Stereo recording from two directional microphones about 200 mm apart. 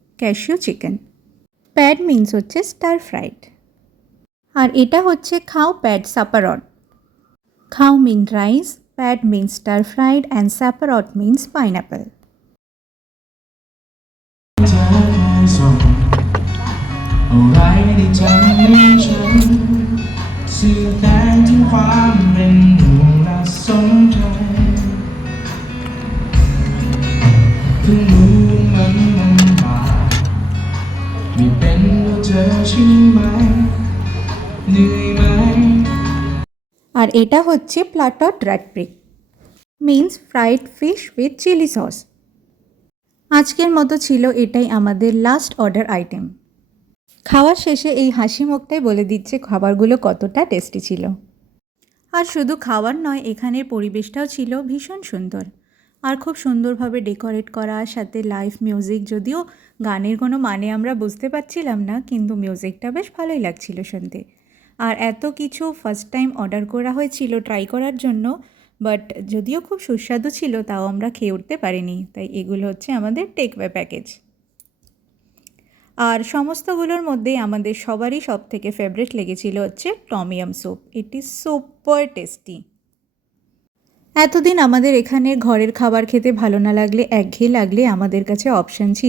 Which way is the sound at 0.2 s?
10° right (ahead or behind).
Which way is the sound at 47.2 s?
30° right (ahead or behind).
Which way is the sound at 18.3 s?
35° right (ahead or behind).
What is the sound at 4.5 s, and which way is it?
A woman's voice, 25° right (ahead or behind).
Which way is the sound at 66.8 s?
15° right (ahead or behind).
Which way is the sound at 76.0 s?
15° right (ahead or behind).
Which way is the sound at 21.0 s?
35° left (ahead or behind).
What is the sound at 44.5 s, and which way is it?
A woman's voice, 20° right (ahead or behind).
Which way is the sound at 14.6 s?
Centre (ahead or behind).